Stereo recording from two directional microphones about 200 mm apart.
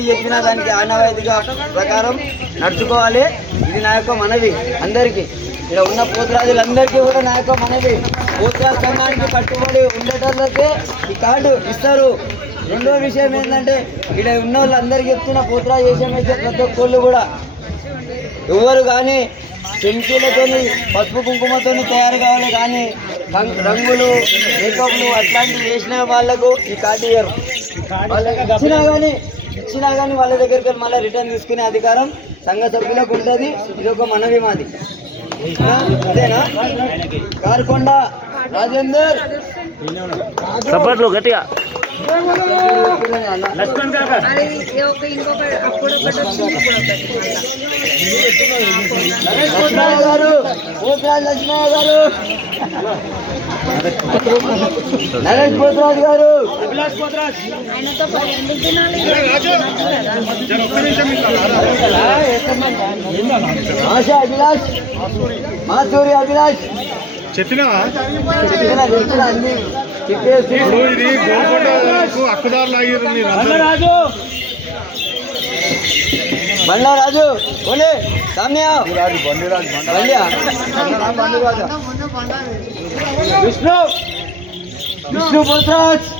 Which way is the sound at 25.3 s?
5° right (ahead or behind).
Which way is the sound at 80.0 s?
10° left (ahead or behind).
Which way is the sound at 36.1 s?
40° left (ahead or behind).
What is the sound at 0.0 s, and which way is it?
Speech, 15° left (ahead or behind).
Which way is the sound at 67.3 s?
55° right (ahead or behind).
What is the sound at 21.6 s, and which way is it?
A man's voice, 30° left (ahead or behind).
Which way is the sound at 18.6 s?
20° left (ahead or behind).